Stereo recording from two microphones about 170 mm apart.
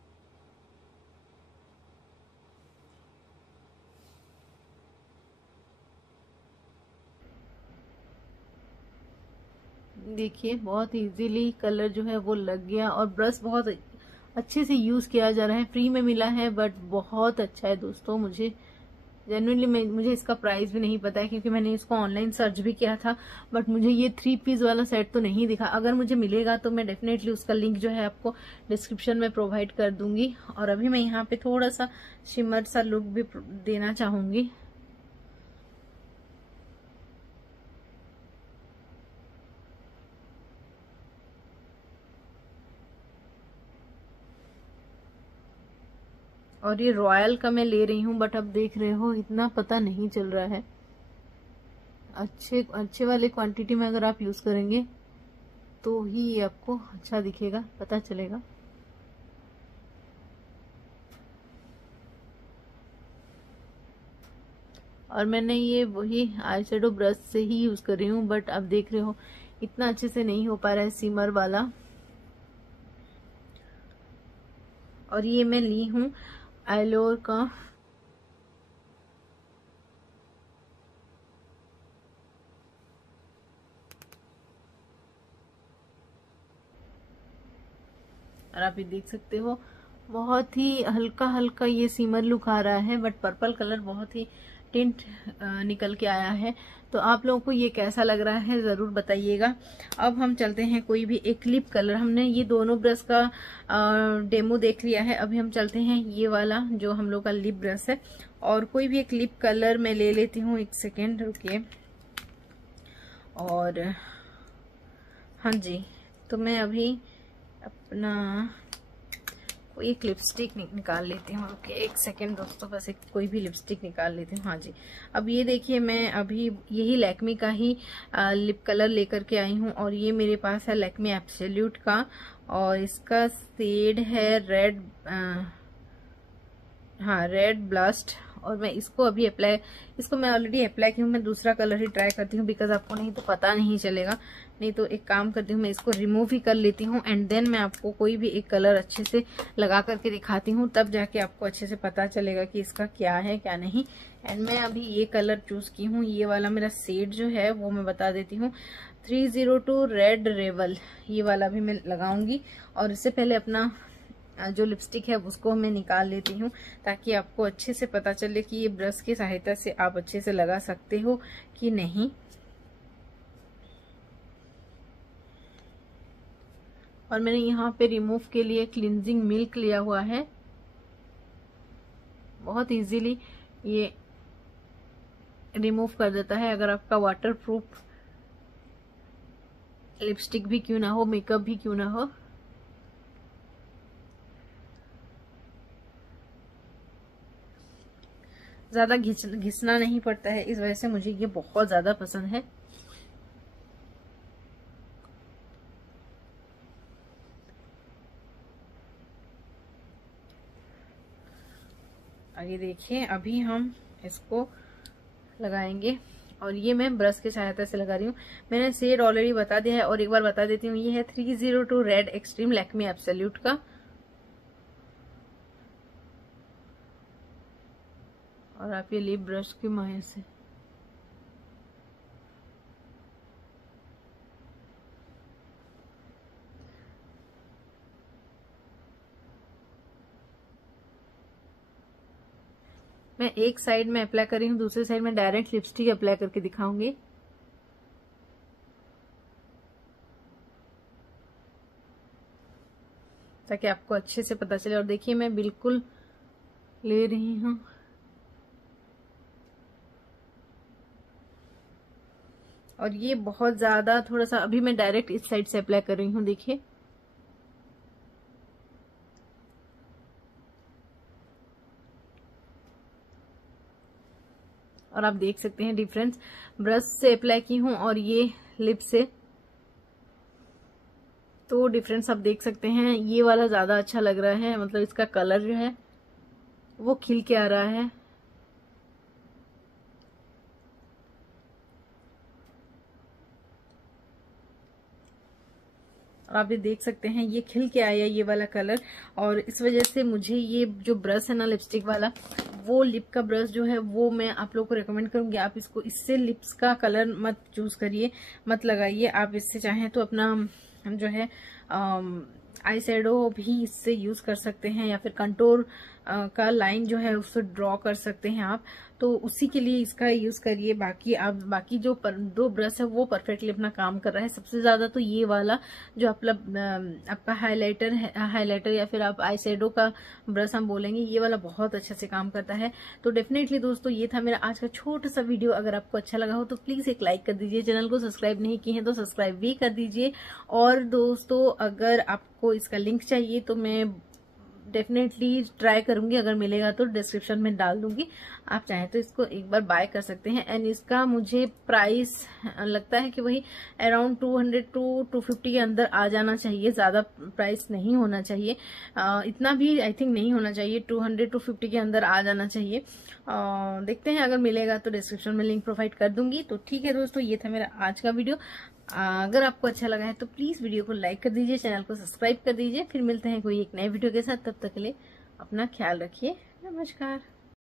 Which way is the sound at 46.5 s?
15° right (ahead or behind).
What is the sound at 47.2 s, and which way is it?
A woman's voice, 10° right (ahead or behind).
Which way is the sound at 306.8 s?
10° right (ahead or behind).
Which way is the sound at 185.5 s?
10° right (ahead or behind).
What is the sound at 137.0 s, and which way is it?
Speech, 10° right (ahead or behind).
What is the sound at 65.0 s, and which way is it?
A woman's voice, 5° right (ahead or behind).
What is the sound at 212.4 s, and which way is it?
Music, 10° right (ahead or behind).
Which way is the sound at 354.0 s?
10° right (ahead or behind).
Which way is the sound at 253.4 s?
10° right (ahead or behind).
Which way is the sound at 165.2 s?
15° right (ahead or behind).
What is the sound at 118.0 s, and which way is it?
Speech, 10° right (ahead or behind).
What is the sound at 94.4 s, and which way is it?
Speech, 10° right (ahead or behind).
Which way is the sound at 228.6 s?
5° right (ahead or behind).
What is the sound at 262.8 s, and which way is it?
Speech, 10° right (ahead or behind).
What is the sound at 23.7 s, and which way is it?
Speech, 10° right (ahead or behind).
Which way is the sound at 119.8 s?
10° right (ahead or behind).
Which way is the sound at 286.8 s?
10° right (ahead or behind).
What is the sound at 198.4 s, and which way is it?
A woman's voice, 10° right (ahead or behind).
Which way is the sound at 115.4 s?
10° right (ahead or behind).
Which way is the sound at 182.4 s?
10° right (ahead or behind).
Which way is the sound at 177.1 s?
10° right (ahead or behind).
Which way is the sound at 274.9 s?
10° right (ahead or behind).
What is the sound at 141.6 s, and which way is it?
Speech, 10° right (ahead or behind).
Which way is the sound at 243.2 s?
10° right (ahead or behind).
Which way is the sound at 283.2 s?
10° right (ahead or behind).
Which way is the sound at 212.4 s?
10° right (ahead or behind).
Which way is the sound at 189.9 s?
5° right (ahead or behind).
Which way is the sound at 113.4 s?
10° right (ahead or behind).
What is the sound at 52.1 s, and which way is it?
A woman's voice, 15° right (ahead or behind).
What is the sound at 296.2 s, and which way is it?
Speech, 10° right (ahead or behind).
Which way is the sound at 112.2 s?
5° left (ahead or behind).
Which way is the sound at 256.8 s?
10° right (ahead or behind).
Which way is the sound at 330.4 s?
10° right (ahead or behind).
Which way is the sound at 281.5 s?
15° right (ahead or behind).